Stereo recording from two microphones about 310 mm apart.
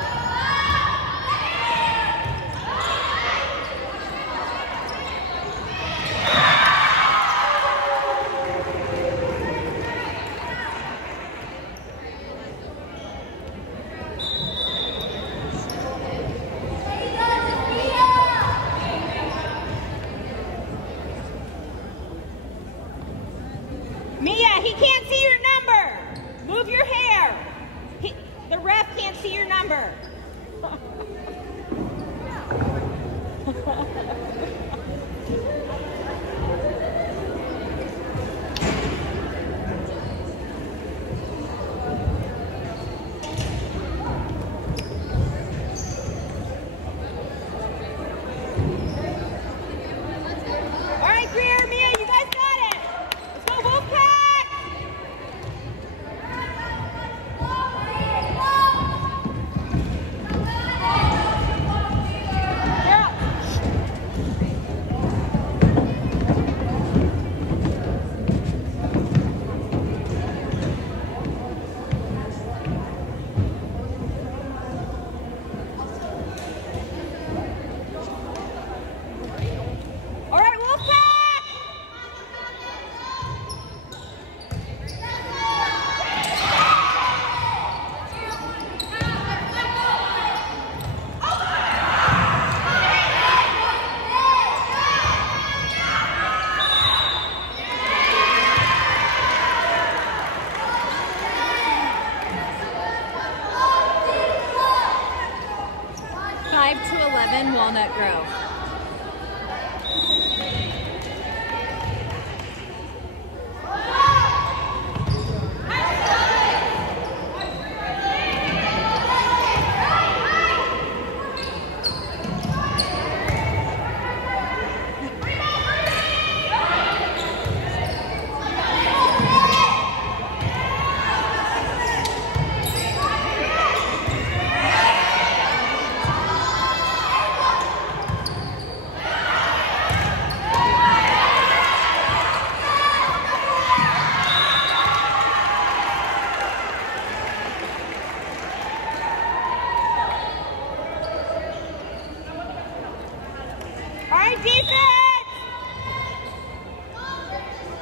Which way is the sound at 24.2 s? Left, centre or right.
Left.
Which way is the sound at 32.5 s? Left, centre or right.
Right.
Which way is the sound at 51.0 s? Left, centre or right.
Left.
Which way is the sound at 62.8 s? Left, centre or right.
Left.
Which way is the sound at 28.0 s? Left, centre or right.
Left.